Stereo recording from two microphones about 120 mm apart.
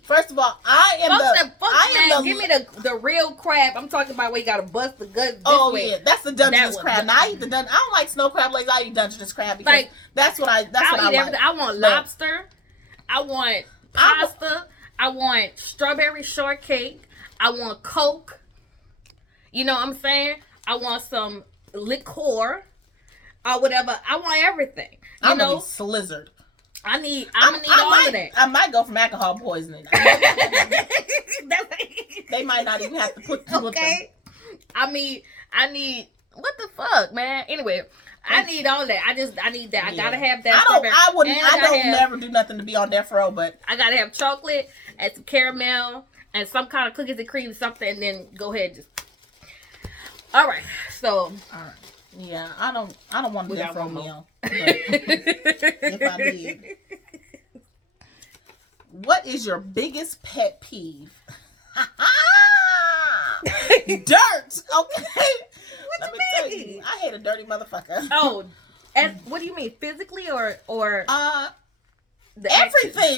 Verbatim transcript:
First of all, I am fuck the, the fuck I am man. The, give me the the real crab. I'm talking about where you gotta bust the gut. This oh way. Yeah, that's the Dungeness that crab. Now I eat the dun- I don't like snow crab legs. I eat Dungeness crab because like, that's what I. That's I'll what eat I everything. like. I want lobster. I want pasta. I want strawberry shortcake. I want Coke. You know what I'm saying? I want some liqueur or whatever. I want everything. You I'm know, gonna be slizzard. I need. I'm gonna need I all might, of that. I might go from alcohol poisoning. They might not even have to put. Okay. I mean, I need. What the fuck, man? Anyway, I need all that. I just. I need that. Yeah. I gotta have that. I don't. I wouldn't. I, I don't have, never do nothing to be on death row, but I gotta have chocolate and some caramel and some kind of cookies and cream, something, and then go ahead. Just. All right. So. All right. Yeah, I don't. I don't want to death row meal. If I did. What is your biggest pet peeve? Dirt. Okay. What Let me mean? Tell you, I hate a dirty motherfucker. Oh, and what do you mean, physically or or uh, everything?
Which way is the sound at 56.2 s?
10° right (ahead or behind).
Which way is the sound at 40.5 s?
40° left (ahead or behind).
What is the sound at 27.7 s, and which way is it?
A woman's voice, 40° left (ahead or behind).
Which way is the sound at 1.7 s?
30° left (ahead or behind).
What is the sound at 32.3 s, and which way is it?
A woman's voice, 40° left (ahead or behind).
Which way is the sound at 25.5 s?
35° left (ahead or behind).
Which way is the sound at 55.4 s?
20° right (ahead or behind).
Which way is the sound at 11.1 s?
15° right (ahead or behind).